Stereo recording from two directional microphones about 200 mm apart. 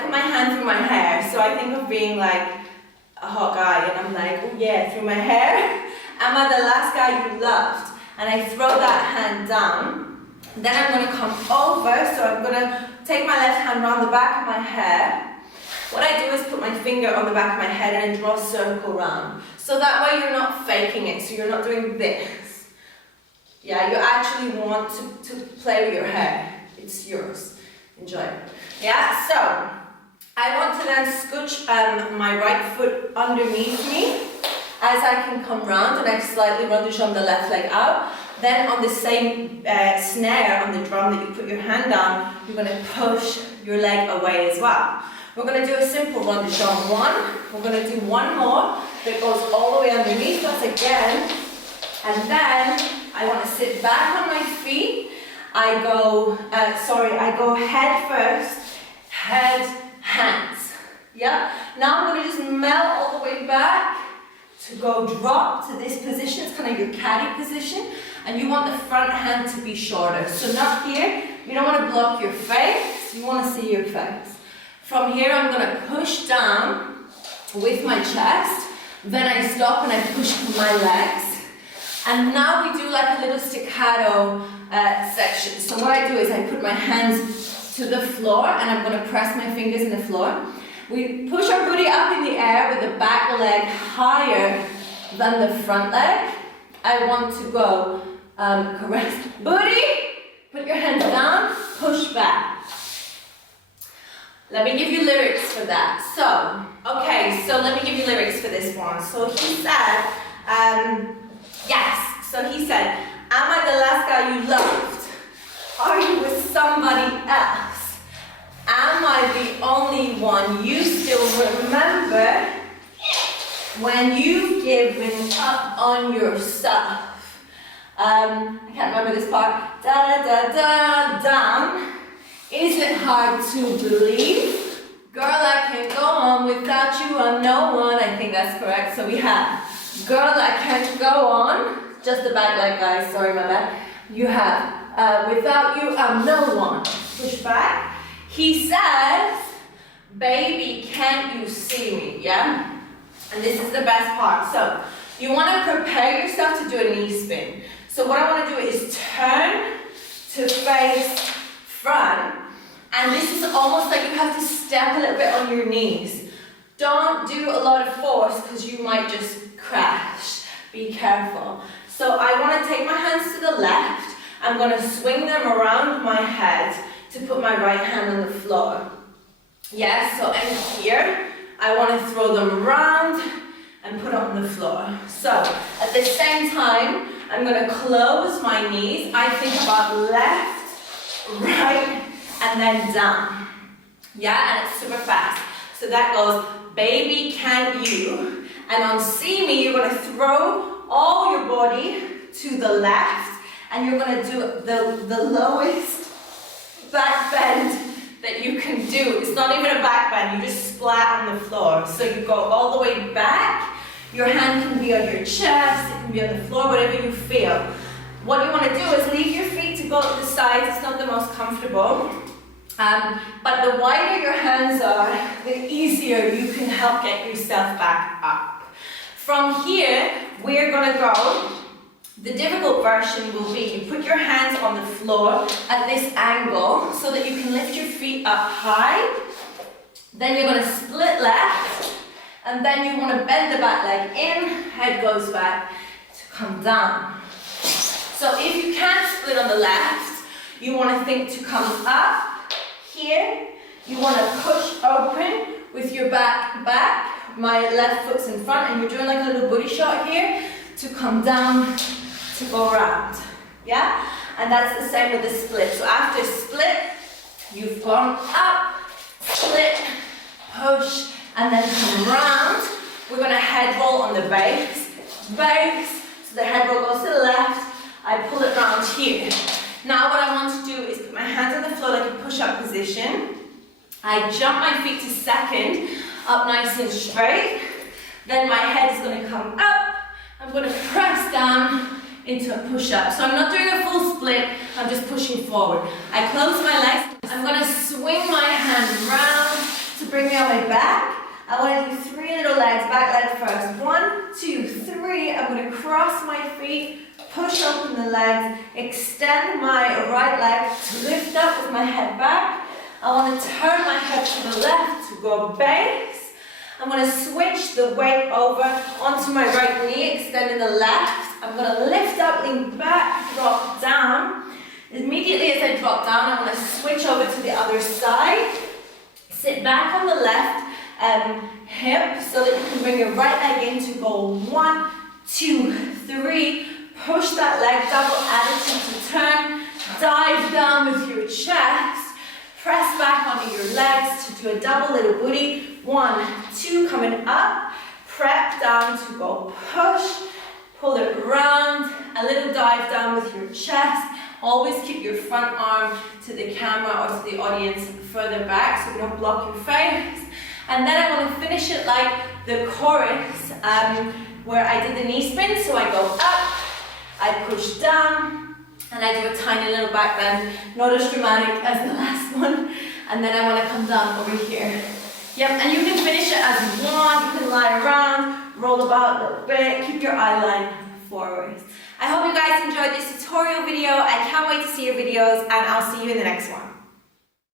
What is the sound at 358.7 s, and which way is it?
A woman's voice, 20° right (ahead or behind).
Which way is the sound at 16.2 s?
10° right (ahead or behind).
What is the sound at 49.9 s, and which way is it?
A woman's voice, 10° right (ahead or behind).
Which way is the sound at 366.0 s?
10° right (ahead or behind).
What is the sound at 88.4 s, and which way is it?
A woman's voice, 10° right (ahead or behind).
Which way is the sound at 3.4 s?
10° right (ahead or behind).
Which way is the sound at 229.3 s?
5° right (ahead or behind).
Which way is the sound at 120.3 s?
10° right (ahead or behind).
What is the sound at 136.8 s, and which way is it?
A woman's voice, 10° right (ahead or behind).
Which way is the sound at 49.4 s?
25° right (ahead or behind).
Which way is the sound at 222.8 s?
10° right (ahead or behind).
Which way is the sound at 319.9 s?
5° right (ahead or behind).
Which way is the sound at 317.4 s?
10° right (ahead or behind).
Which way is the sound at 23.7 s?
10° right (ahead or behind).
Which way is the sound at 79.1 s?
5° right (ahead or behind).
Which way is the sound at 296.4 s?
5° right (ahead or behind).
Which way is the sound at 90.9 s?
5° right (ahead or behind).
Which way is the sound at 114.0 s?
10° right (ahead or behind).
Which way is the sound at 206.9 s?
10° right (ahead or behind).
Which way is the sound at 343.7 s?
10° right (ahead or behind).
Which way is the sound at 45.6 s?
10° right (ahead or behind).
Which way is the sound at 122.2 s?
15° right (ahead or behind).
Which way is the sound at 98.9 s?
10° right (ahead or behind).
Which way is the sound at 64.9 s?
20° right (ahead or behind).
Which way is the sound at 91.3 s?
5° right (ahead or behind).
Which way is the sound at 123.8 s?
10° right (ahead or behind).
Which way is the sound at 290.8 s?
10° right (ahead or behind).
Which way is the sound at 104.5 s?
10° right (ahead or behind).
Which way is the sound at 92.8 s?
5° right (ahead or behind).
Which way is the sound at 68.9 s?
10° right (ahead or behind).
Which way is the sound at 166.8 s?
10° right (ahead or behind).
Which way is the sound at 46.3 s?
10° right (ahead or behind).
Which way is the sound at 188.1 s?
25° right (ahead or behind).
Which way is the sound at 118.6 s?
10° right (ahead or behind).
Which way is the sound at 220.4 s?
10° right (ahead or behind).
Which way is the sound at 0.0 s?
10° right (ahead or behind).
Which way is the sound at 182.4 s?
10° right (ahead or behind).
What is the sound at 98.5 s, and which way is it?
A woman's voice, 20° right (ahead or behind).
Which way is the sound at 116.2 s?
10° right (ahead or behind).